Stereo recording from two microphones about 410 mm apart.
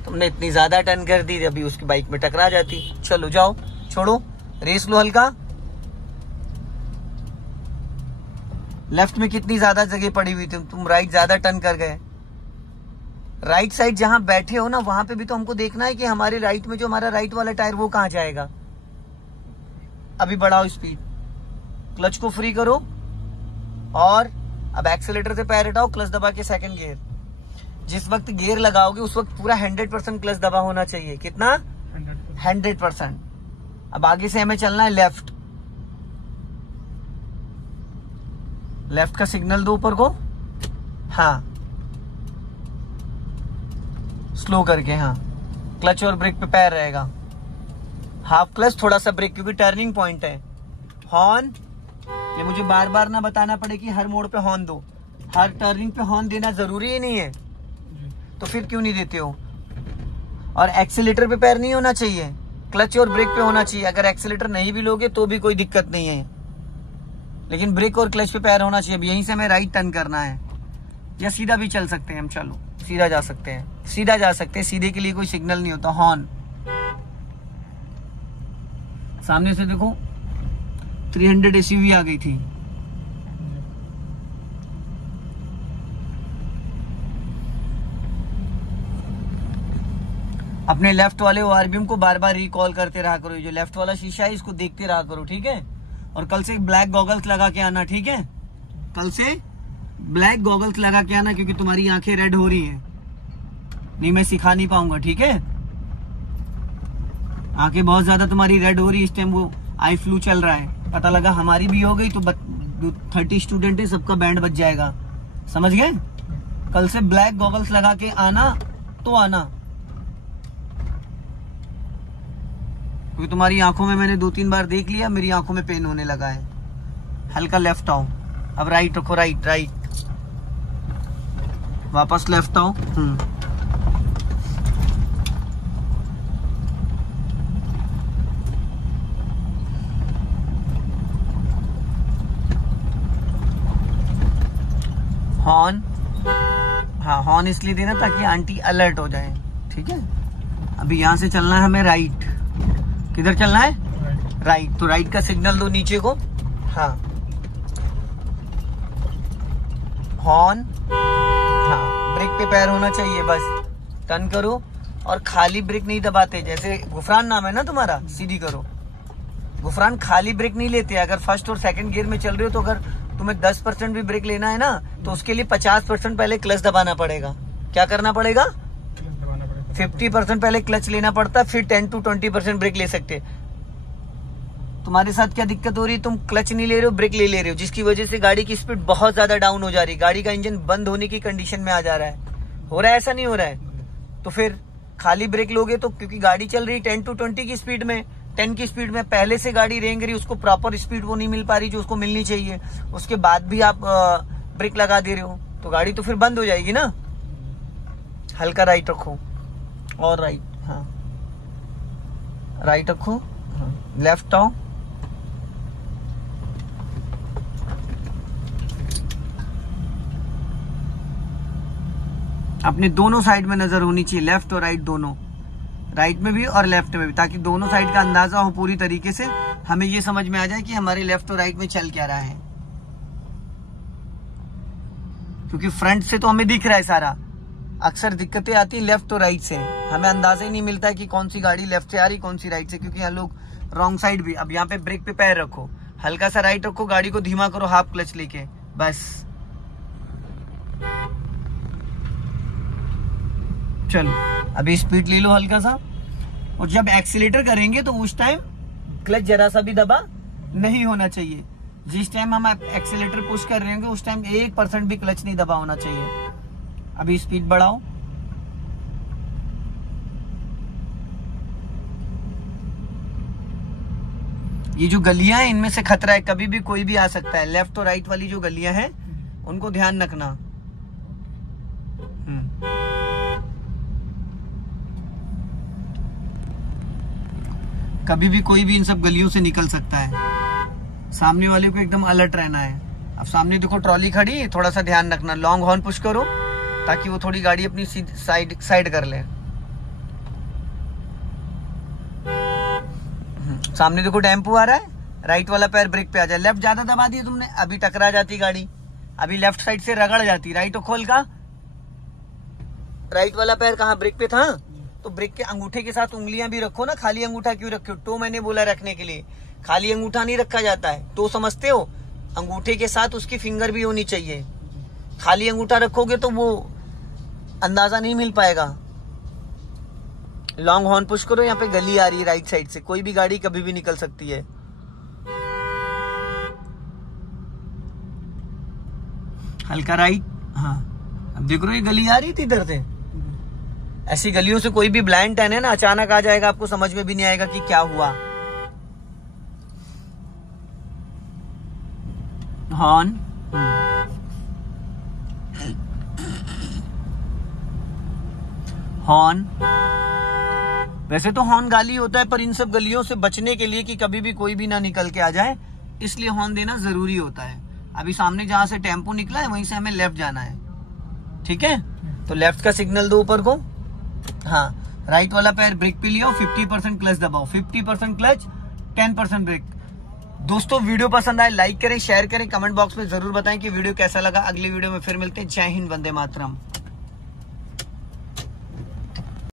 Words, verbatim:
तुमने इतनी ज्यादा टर्न कर दी, अभी उसकी बाइक में टकरा जाती। चलो जाओ, छोड़ो, रेस लो हल्का। लेफ्ट में कितनी ज्यादा जगह पड़ी हुई थी, तुम राइट ज्यादा टर्न कर गए। राइट साइड जहां बैठे हो ना, वहां पे भी तो हमको देखना है कि हमारे राइट में जो हमारा राइट वाला टायर वो कहां जाएगा। अभी बढ़ाओ स्पीड, क्लच को फ्री करो और अब एक्सेलेटर से पैर हटाओ, क्लच दबा के सेकंड गियर। जिस वक्त गियर लगाओगे उस वक्त पूरा हंड्रेड परसेंट क्लच दबा होना चाहिए। कितना? Hundred percent. अब आगे से हमें चलना है लेफ्ट। लेफ्ट का सिग्नल दो ऊपर को, हाँ स्लो करके, हाँ क्लच और ब्रेक पे पैर रहेगा। हाफ क्लच, थोड़ा सा ब्रेक, क्योंकि टर्निंग पॉइंट है। हॉर्न, ये मुझे बार बार ना बताना पड़े कि हर मोड़ पे हॉर्न दो। हर टर्निंग पे हॉर्न देना जरूरी ही नहीं है, तो फिर क्यों नहीं देते हो। और एक्सीलेटर पे पैर नहीं होना चाहिए, क्लच और ब्रेक पे होना चाहिए। अगर एक्सीलेटर नहीं भी लोगे तो भी कोई दिक्कत नहीं है, लेकिन ब्रेक और क्लच पे पैर होना चाहिए। अब यहीं से हमें राइट टर्न करना है, या सीधा भी चल सकते हैं हम। चलो सीधा जा सकते हैं, सीधा जा सकते हैं। सीधे के लिए कोई सिग्नल नहीं होता। हॉर्न, सामने से देखो तीन सौ एसयूवी आ गई थी। अपने लेफ्ट वाले ओआरबीएम को बार बार रिकॉल करते रहा करो। जो लेफ्ट वाला शीशा है इसको देखते रहा करो, ठीक है। और कल से ब्लैक गॉगल्स लगा के आना, ठीक है। कल से ब्लैक गॉगल्स लगा के आना, क्योंकि तुम्हारी आंखें रेड हो रही हैं। नहीं मैं सिखा नहीं पाऊंगा, ठीक है। आंखें बहुत ज्यादा तुम्हारी रेड हो रही, इस टाइम वो आई फ्लू चल रहा है। पता लगा हमारी भी हो गई तो थर्टी स्टूडेंट है, सबका बैंड बच जाएगा, समझ गए। कल से ब्लैक गॉगल्स लगा के आना तो आना, क्योंकि तुम्हारी आंखों में मैंने दो तीन बार देख लिया, मेरी आंखों में पेन होने लगा है। हल्का लेफ्ट आओ, अब राइट रखो, राइट राइट, वापस लेफ्ट आओ। हम्म हॉर्न, हाँ हॉर्न इसलिए देना ताकि आंटी अलर्ट हो जाए, ठीक है। अभी यहां से चलना है हमें राइट। किधर चलना है? Right, right. तो राइट का सिग्नल दो नीचे को, हाँ हॉर्न, हाँ ब्रेक पे पैर होना चाहिए, बस टर्न करो। और खाली ब्रेक नहीं दबाते, जैसे गुफरान नाम है ना तुम्हारा, सीधी करो। गुफरान खाली ब्रेक नहीं लेते। अगर फर्स्ट और सेकंड गियर में चल रहे हो तो अगर तुम्हें दस परसेंट भी ब्रेक लेना है ना, तो उसके लिए पचास परसेंट पहले क्लच दबाना पड़ेगा। क्या करना पड़ेगा? फिफ्टी परसेंट पहले क्लच लेना पड़ता, फिर ten to twenty percent break ले सकते। तुम्हारे साथ क्या दिक्कत हो रही है? तुम क्लच नहीं ले रहे हो, ब्रेक ले ले रहे हो, जिसकी वजह से गाड़ी की स्पीड बहुत ज्यादा डाउन हो जा रही है। गाड़ी का इंजन बंद होने की कंडीशन में आ जा रहा है। हो रहा है ऐसा? नहीं हो रहा है। तो फिर खाली ब्रेक लोगे तो, क्योंकि गाड़ी चल रही टेन टू ट्वेंटी की स्पीड में, टेन की स्पीड में पहले से गाड़ी रेंग रही, उसको प्रॉपर स्पीड वो नहीं मिल पा रही जो उसको मिलनी चाहिए। उसके बाद भी आप ब्रेक लगा दे रहे हो तो गाड़ी तो फिर बंद हो जाएगी ना। हल्का राइट रखो और राइट, हाँ राइट रखो, लेफ्ट आओ, अपने दोनों साइड में नजर होनी चाहिए, लेफ्ट और राइट दोनों, राइट में भी और लेफ्ट में भी, ताकि दोनों साइड का अंदाजा हो पूरी तरीके से, हमें ये समझ में आ जाए कि हमारे लेफ्ट और राइट में चल क्या रहा है। क्योंकि फ्रंट से तो हमें दिख रहा है सारा, अक्सर दिक्कतें आती है लेफ्ट और राइट से, हमें अंदाजा ही नहीं मिलता है कि कौन सी गाड़ी लेफ्ट से आ रही कौन सी राइट से, क्योंकि यहाँ लोग रॉन्ग साइड भी। अब यहाँ पे ब्रेक पे पैर रखो, हल्का सा राइट रखो, गाड़ी को धीमा करो हाफ क्लच लेके, बस चलो। अभी स्पीड ले लो हल्का सा, और जब एक्सीलेटर करेंगे तो उस टाइम क्लच जरा सा भी दबा नहीं होना चाहिए। जिस टाइम हम एक्सीलेटर पुश कर रहे होंगे उस टाइम एक परसेंट भी क्लच नहीं दबा होना चाहिए। अभी स्पीड बढ़ाओ, ये जो गलियां हैं इनमें से खतरा है, कभी भी कोई भी आ सकता है। लेफ्ट और राइट वाली जो गलियां हैं उनको ध्यान रखना। कभी भी कोई भी इन सब गलियों से निकल सकता है, सामने वाले को एकदम अलर्ट रहना है। अब सामने देखो ट्रॉली खड़ी, थोड़ा सा ध्यान रखना, लॉन्ग हॉर्न पुश करो ताकि वो थोड़ी गाड़ी अपनी साइड साइड कर ले। सामने देखो टेम्पो आ रहा है, राइट वाला पैर ब्रेक पे आ जाए, लेफ्ट ज्यादा दबा दिया तुमने, अभी टकरा जाती गाड़ी, अभी लेफ्ट साइड से रगड़ जाती। राइट खोल का, राइट वाला पैर कहाँ ब्रेक पे था, तो ब्रेक के अंगूठे के साथ उंगलियां भी रखो ना, खाली अंगूठा क्यों रखे हो? तो मैंने बोला रखने के लिए, खाली अंगूठा नहीं रखा जाता है, तो समझते हो, अंगूठे के साथ उसकी फिंगर भी होनी चाहिए। खाली अंगूठा रखोगे तो वो अंदाजा नहीं मिल पाएगा। लॉन्ग हॉर्न पुश करो, यहाँ पे गली आ रही है राइट साइड से, कोई भी गाड़ी कभी भी निकल सकती है। हल्का राइट, हाँ अब देख रहे हो ये गली आ रही थी इधर से, ऐसी गलियों से कोई भी ब्लाइंड टर्न है ना अचानक आ जाएगा, आपको समझ में भी नहीं आएगा कि क्या हुआ। हॉर्न, हॉर्न, वैसे तो हॉर्न गाली होता है, पर इन सब गलियों से बचने के लिए कि कभी भी कोई भी ना निकल के आ जाए, इसलिए हॉर्न देना जरूरी होता है। अभी सामने जहां से टेम्पो निकला है वहीं से हमें लेफ्ट जाना है, ठीक है, तो लेफ्ट का सिग्नल दो ऊपर को। हाँ, राइट वाला पैर ब्रेक पे लिया, फिफ्टी परसेंट क्लच दबाओ, fifty percent clutch, ten percent break. दोस्तों वीडियो पसंद आए लाइक करें, शेयर करें, कमेंट बॉक्स में जरूर बताएं कि वीडियो कैसा लगा। अगली वीडियो में फिर मिलते हैं। जय हिंद, वंदे मातरम।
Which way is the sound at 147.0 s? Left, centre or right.
Centre.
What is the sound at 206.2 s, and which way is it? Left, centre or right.
A man's voice, centre.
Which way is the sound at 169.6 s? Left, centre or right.
Centre.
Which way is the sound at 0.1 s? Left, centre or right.
Centre.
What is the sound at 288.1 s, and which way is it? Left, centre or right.
A man's voice, centre.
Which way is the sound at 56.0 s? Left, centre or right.
Centre.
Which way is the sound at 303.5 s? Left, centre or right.
Centre.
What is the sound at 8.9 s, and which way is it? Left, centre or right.
Speech, centre.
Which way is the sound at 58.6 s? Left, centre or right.
Centre.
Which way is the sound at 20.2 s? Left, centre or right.
Centre.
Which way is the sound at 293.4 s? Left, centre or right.
Centre.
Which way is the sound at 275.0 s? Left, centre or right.
Centre.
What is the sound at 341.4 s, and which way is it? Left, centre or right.
Speech, centre.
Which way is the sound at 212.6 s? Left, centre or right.
Centre.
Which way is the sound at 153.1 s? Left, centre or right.
Centre.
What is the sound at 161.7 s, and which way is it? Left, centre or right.
Speech, centre.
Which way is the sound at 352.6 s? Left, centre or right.
Centre.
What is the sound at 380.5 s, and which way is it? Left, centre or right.
A man's voice, centre.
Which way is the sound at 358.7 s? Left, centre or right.
Centre.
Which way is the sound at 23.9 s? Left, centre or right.
Centre.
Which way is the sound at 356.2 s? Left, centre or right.
Centre.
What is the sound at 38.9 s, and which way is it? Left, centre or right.
Speech, centre.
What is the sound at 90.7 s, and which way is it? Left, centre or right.
A man's voice, centre.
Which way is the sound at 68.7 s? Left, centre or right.
Centre.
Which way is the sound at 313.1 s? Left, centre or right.
Centre.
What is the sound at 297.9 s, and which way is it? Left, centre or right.
Speech, centre.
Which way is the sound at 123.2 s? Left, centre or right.
Centre.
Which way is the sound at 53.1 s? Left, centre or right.
Centre.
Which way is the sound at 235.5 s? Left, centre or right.
Centre.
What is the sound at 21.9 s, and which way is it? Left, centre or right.
Speech, centre.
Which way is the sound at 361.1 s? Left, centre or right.
Centre.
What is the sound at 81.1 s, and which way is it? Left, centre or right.
A man's voice, centre.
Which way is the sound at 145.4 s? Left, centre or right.
Centre.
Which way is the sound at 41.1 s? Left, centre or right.
Centre.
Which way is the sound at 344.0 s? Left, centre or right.
Centre.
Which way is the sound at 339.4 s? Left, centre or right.
Centre.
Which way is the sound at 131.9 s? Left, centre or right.
Centre.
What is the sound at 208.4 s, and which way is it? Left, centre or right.
Speech, centre.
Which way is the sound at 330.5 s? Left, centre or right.
Centre.